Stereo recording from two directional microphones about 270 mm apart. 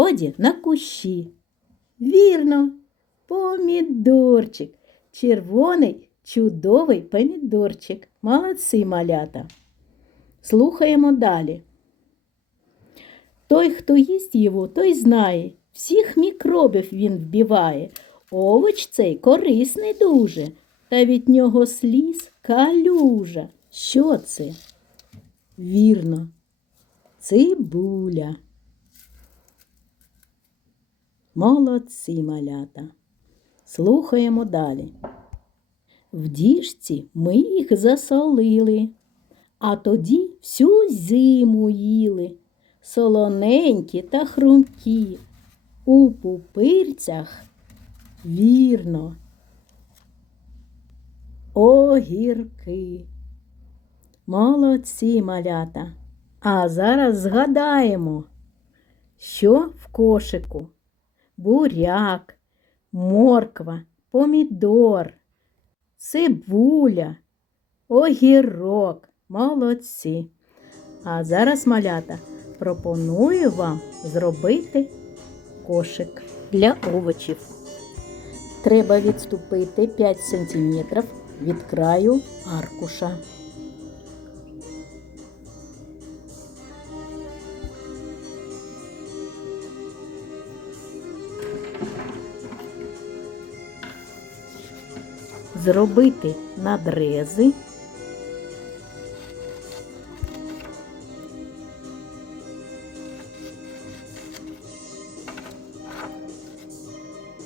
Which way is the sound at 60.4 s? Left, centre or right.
Centre.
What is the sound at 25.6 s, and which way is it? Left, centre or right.
Speech, centre.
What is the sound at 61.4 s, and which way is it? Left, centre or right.
A woman's voice, centre.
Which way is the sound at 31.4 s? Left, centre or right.
Centre.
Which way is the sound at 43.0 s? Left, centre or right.
Centre.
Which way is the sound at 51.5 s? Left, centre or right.
Centre.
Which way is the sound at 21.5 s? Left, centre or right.
Centre.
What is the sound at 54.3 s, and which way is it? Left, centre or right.
A woman's voice, centre.